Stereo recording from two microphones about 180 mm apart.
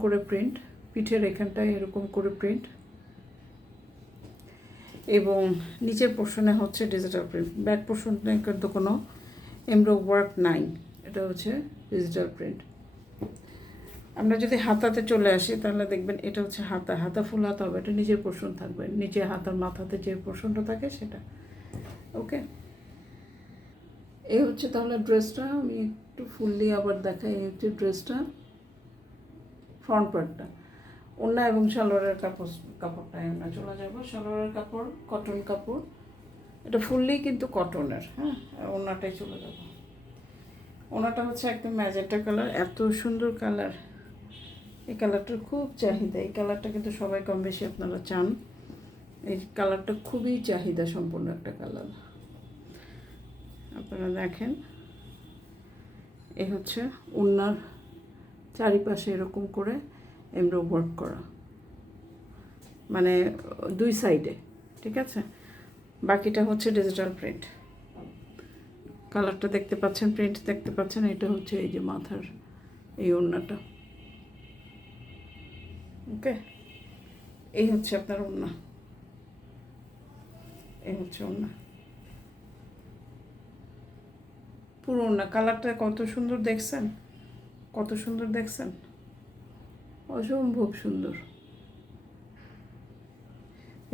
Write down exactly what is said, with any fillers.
করে প্রিন্ট, পিঠের এখানটায় এরকম করে প্রিন্ট এবং নিচের পোর্শনে হচ্ছে ডিজিটাল প্রিন্ট। ব্যাক পোর্শনে কিন্তু কোনো এমব্রো ওয়ার্ক নাই, এটা হচ্ছে ডিজিটাল প্রিন্ট। আমরা যদি হাতাতে চলে আসি তাহলে দেখবেন এটা হচ্ছে হাতা, হাতা ফুল হাতা হবে, এটা নিচের পোর্শন থাকবে, নিচে হাতার মাথাতে যে পোর্শনটা থাকে সেটা। ওকে, এই হচ্ছে তাহলে ড্রেসটা। আমি একটু ফুললি আবার দেখাই। এই হচ্ছে ড্রেসটা ফ্রন্ট পার্টটা। ওড়না এবং সালোয়ারের কাপড় কাপড়টায় আমরা চলে যাব। সালোয়ারের কাপড় কটন কাপড়, এটা ফুললি কিন্তু কটনের। হ্যাঁ, ওড়নাটাই চলে যাব। ওড়নাটা হচ্ছে একদম ম্যাজেন্টা কালার, এত সুন্দর কালার। এই কালারটার খুব চাহিদা, এই কালারটা কিন্তু সবাই কম বেশি আপনারা চান। এই কালারটা খুবই চাহিদা সম্পন্ন একটা কালার। আপনারা দেখেন, এই হচ্ছে ওড়নার চারিপাশে এরকম করে এমব্রো ওয়ার্ক করা, মানে দুই সাইডে, ঠিক আছে। বাকিটা হচ্ছে ডিজিটাল প্রিন্ট। কালারটা দেখতে পাচ্ছেন, প্রিন্ট দেখতে পাচ্ছেন। এটা হচ্ছে এই যে মাথার এই ওড়নাটা। ওকে, এই হচ্ছে আপনার ওড়না, এই হচ্ছে ওড়না, পুরো ওড়না। কালারটা কত সুন্দর দেখছেন, কত সুন্দর দেখছেন, অসম্ভব সুন্দর।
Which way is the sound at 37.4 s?
5° right (ahead or behind).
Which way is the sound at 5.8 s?
15° left (ahead or behind).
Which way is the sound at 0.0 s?
10° right (ahead or behind).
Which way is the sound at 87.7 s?
10° left (ahead or behind).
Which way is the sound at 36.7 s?
10° left (ahead or behind).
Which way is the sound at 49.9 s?
25° right (ahead or behind).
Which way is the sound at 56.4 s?
10° right (ahead or behind).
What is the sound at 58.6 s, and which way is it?
Speech, 15° right (ahead or behind).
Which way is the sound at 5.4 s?
Centre (ahead or behind).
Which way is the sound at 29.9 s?
15° right (ahead or behind).